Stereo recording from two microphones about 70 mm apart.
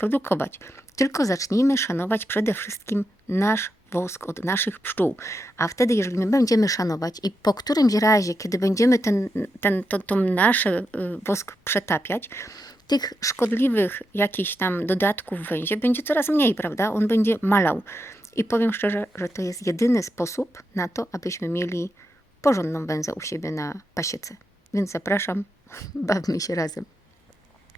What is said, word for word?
produkować. Tylko zacznijmy szanować przede wszystkim nasz wosk od naszych pszczół. A wtedy, jeżeli my będziemy szanować i po którymś razie, kiedy będziemy ten, ten, to, to nasze wosk przetapiać, tych szkodliwych jakichś tam dodatków w węzie będzie coraz mniej, prawda? On będzie malał. I powiem szczerze, że to jest jedyny sposób na to, abyśmy mieli porządną węzę u siebie na pasiece. Więc zapraszam, bawmy się razem.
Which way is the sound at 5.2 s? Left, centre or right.
Left.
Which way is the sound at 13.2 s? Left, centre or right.
Left.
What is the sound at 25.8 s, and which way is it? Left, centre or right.
Speech, left.